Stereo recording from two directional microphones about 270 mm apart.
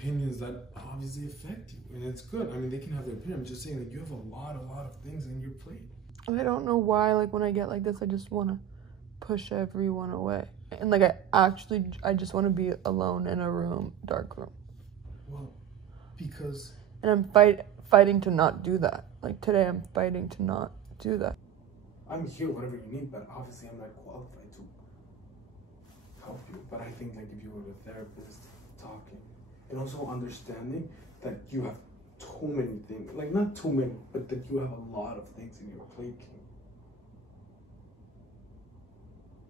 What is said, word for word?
opinions that obviously affect you, and it's good. I mean, they can have their opinion. I'm just saying that you have a lot, a lot of things in your plate. I don't know why, like, when I get like this, I just want to push everyone away. And, like, I actually, I just want to be alone in a room, dark room. Well, because... And I'm fight, fighting to not do that. Like, today I'm fighting to not do that. I'm here, whatever you need, but obviously I'm not qualified to help you. But I think, like, if you were a therapist, talking, and also understanding that you have too many things, like, not too many, but that you have a lot of things in your plate.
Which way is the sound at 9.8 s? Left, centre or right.
Centre.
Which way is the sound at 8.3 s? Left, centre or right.
Centre.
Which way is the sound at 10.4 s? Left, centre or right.
Centre.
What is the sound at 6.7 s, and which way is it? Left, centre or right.
Speech, centre.